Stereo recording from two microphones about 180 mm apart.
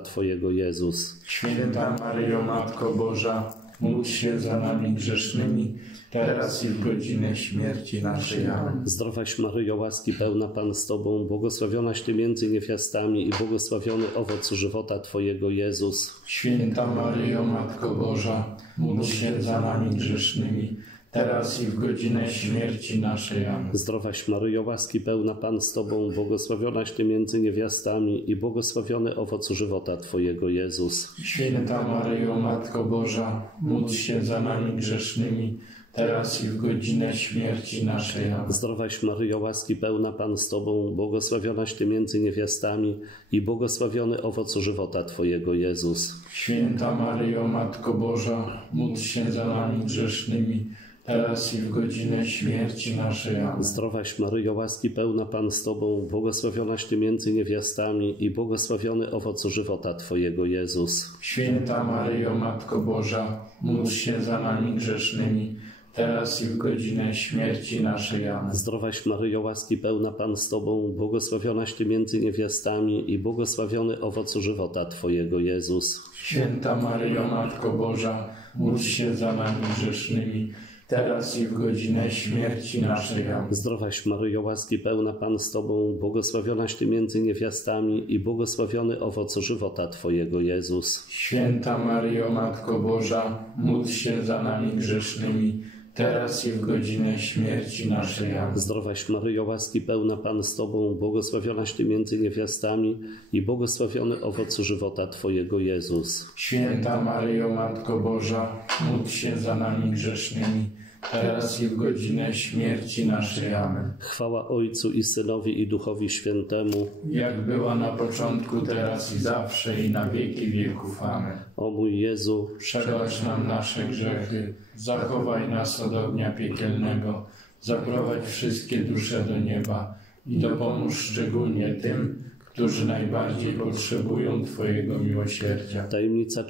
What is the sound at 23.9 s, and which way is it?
Speech, 45° left (ahead or behind).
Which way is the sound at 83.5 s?
45° left (ahead or behind).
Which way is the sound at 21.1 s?
35° left (ahead or behind).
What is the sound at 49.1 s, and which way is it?
Mantra, 35° left (ahead or behind).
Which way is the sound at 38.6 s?
45° left (ahead or behind).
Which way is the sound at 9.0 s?
45° left (ahead or behind).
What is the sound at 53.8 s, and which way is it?
Speech, 45° left (ahead or behind).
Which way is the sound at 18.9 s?
35° left (ahead or behind).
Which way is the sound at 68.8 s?
45° left (ahead or behind).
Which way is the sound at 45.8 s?
25° left (ahead or behind).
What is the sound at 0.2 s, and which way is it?
Speech, 45° left (ahead or behind).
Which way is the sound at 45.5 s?
45° left (ahead or behind).